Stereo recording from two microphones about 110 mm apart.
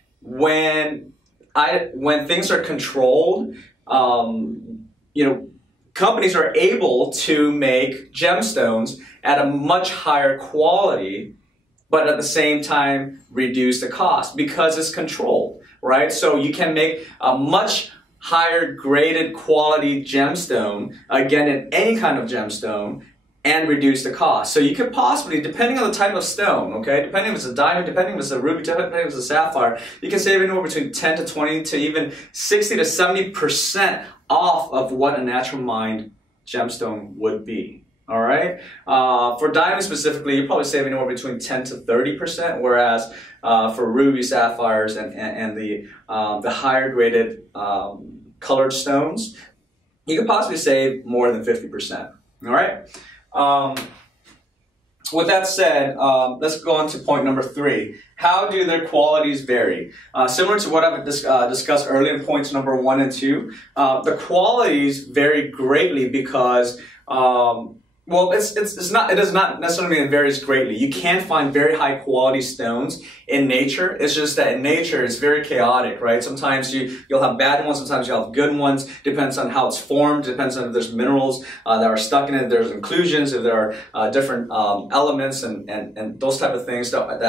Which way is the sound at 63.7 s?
Centre (ahead or behind).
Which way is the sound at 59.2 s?
5° left (ahead or behind).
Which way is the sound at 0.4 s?
Centre (ahead or behind).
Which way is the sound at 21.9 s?
Centre (ahead or behind).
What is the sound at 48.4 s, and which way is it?
Speech, centre (ahead or behind).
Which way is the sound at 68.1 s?
Centre (ahead or behind).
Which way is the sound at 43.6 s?
Centre (ahead or behind).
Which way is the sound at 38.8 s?
Centre (ahead or behind).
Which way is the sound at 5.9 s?
Centre (ahead or behind).